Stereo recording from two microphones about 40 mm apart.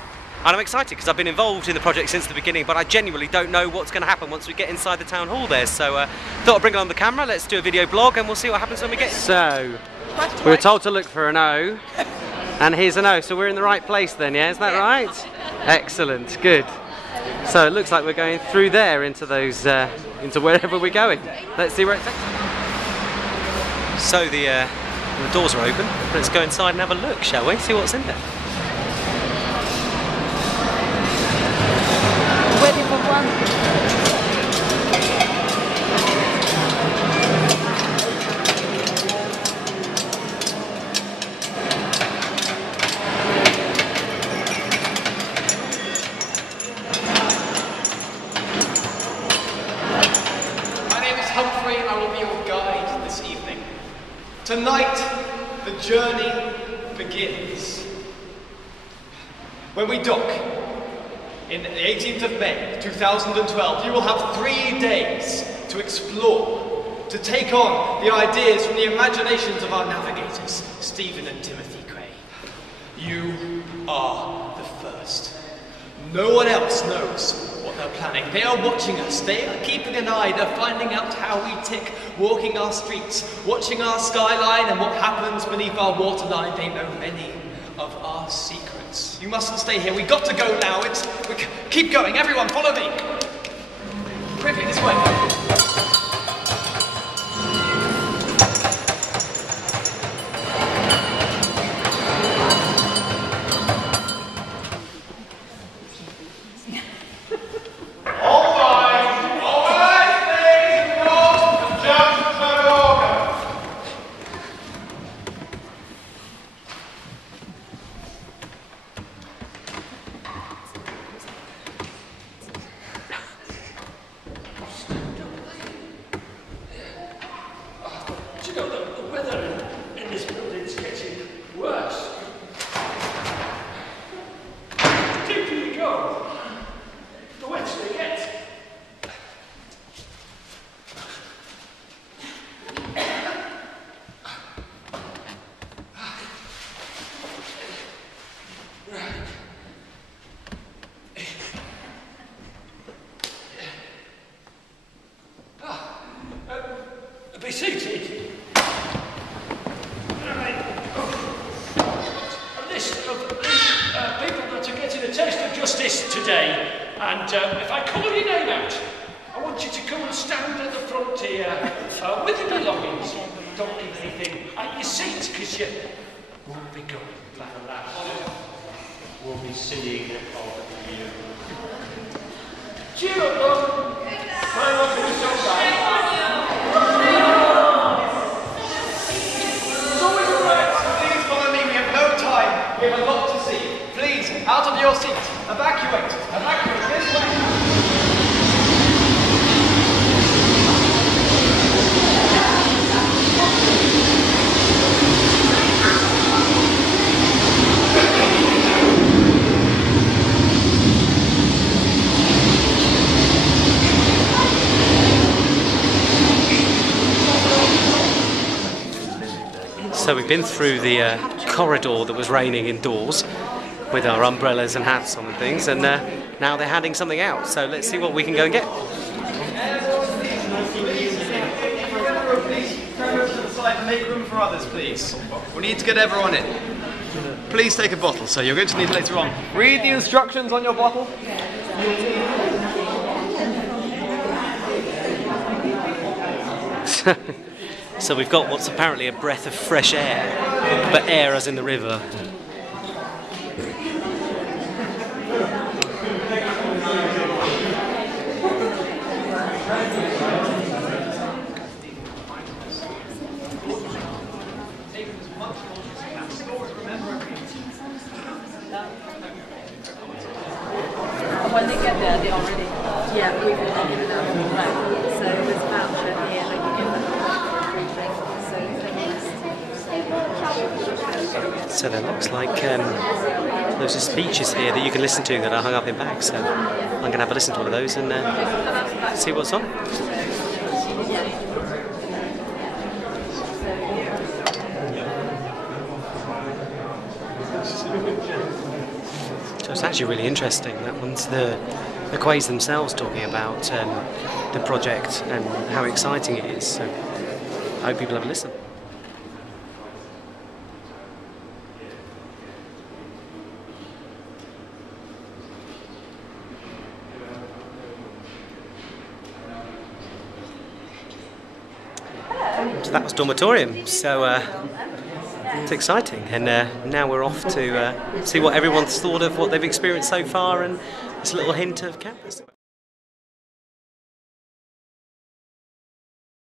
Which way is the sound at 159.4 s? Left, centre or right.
Left.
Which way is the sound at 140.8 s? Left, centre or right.
Centre.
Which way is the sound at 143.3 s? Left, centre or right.
Centre.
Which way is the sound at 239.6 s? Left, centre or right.
Right.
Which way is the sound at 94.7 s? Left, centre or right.
Right.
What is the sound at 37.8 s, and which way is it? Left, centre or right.
Music, centre.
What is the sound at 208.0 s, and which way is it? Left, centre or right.
Train, centre.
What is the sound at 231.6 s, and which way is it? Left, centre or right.
Chatter, centre.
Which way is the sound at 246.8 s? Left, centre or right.
Centre.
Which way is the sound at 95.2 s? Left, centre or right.
Right.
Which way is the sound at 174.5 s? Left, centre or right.
Centre.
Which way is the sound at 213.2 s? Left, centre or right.
Centre.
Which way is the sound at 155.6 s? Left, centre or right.
Centre.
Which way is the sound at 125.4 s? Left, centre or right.
Left.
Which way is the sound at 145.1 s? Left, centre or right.
Left.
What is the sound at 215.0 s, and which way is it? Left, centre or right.
Vehicle, centre.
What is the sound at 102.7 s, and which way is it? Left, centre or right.
Train, right.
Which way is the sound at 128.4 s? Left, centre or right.
Centre.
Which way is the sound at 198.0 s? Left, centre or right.
Left.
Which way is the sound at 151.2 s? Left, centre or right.
Centre.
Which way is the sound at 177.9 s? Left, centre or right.
Left.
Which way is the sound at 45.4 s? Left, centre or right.
Centre.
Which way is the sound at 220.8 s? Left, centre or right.
Centre.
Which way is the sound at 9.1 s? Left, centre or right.
Left.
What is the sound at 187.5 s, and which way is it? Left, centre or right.
Choir, centre.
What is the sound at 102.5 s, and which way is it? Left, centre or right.
Train, right.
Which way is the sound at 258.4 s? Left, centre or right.
Left.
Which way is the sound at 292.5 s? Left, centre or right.
Left.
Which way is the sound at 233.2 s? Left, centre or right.
Centre.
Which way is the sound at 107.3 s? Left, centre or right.
Left.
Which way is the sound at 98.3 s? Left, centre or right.
Right.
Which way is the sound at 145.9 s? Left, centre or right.
Centre.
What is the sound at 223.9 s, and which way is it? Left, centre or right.
A man's voice, centre.